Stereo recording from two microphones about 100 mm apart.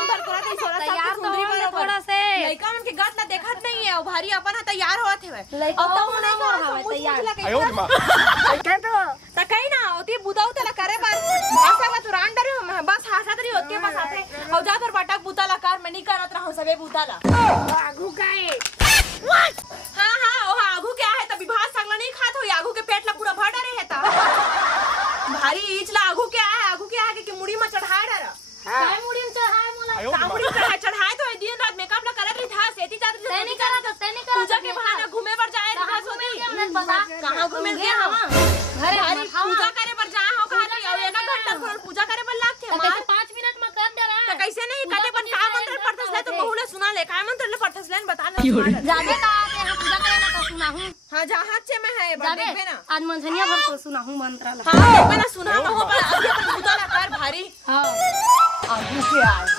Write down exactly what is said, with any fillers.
तैयार तो थोड़ा से लइका उनके गट ला देखत नहीं है, भारी अपन तैयार होत है लइका तो नहीं मोर हवे तैयार आयो मां के तो त कहीं ना होती बुदाऊ तला करे पर ऐसा का तुरान डरे बस हासत रही होती बस आते औ जा तोर बटक बुताला कार में नहीं करत रहू सबे बुताला आगू काए हां हां ओ आगू क्या है त विभास सगला नहीं खात हो, आगू के पेट ला पूरा भर डरे है त भारी इचला आगू क्या है, आगू क्या है कि मुड़ी में चढ़ाए डर काय मुड़ी में चढ़ाए मोला मुड़ी में चढ़ाए तो दिन रात मेकअप ना करत रही था सेती जात से नहीं करत से नहीं करत पूजा के बहाना घूमे पर जाए था सोनी पता कहां घूमे गए हम घरे पूजा करे पर जा हो खाली और एक घंटा थोड़ा पूजा करे पर लागथे कैसे पाँच मिनट में कर दे रहा है कैसे नहीं कते पर का मंत्र पढ़तस ले तो बहुले सुना ले का मंत्र ले पढ़तस ले बता ना जाने का हम पूजा करे ना तो सुना हूं हां जहां से मैं है देखबे ना आज मंझनिया भर तो सुना हूं मंत्र हां देखबे ना सुना हो पर अब पूजा ला कर भारी हां आगू से आए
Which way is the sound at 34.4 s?
15° left (ahead or behind).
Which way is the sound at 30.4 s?
5° right (ahead or behind).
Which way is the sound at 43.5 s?
60° right (ahead or behind).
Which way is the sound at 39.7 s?
10° left (ahead or behind).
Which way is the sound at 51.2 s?
45° left (ahead or behind).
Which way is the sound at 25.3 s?
Centre (ahead or behind).